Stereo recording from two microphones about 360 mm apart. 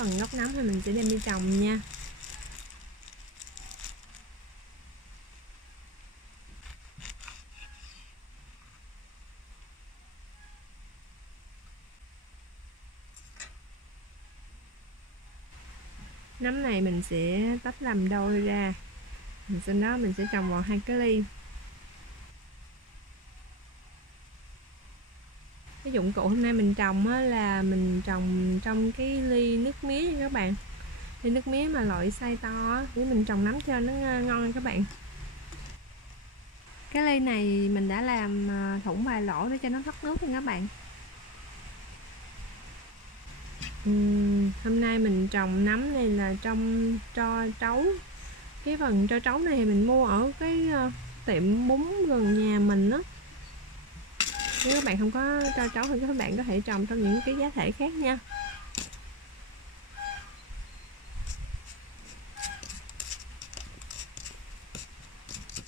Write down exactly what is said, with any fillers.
Phần ngóc nấm thì mình sẽ đem đi trồng nha. Nấm này mình sẽ tách làm đôi ra, sau đó mình sẽ trồng vào hai cái ly. Cái dụng cụ hôm nay mình trồng là mình trồng trong cái ly nước mía nha các bạn. Ly nước mía mà loại size to để mình trồng nấm cho nó ngon nha các bạn. Cái ly này mình đã làm thủng vài lỗ để cho nó thoát nước nha các bạn. Uhm, hôm nay mình trồng nấm này là trong tro trấu. Cái phần tro trấu này thì mình mua ở cái uh, tiệm bún gần nhà mình á. Nếu các bạn không có tro trấu thì các bạn có thể trồng trong những cái giá thể khác nha.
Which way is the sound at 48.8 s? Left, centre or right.
Right.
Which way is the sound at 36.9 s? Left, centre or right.
Left.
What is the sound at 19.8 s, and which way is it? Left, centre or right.
Speech, right.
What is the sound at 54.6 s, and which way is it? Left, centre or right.
Speech, right.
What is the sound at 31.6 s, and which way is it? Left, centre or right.
Speech, right.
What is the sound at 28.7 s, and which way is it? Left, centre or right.
Humming, right.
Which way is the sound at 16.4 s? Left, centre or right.
Right.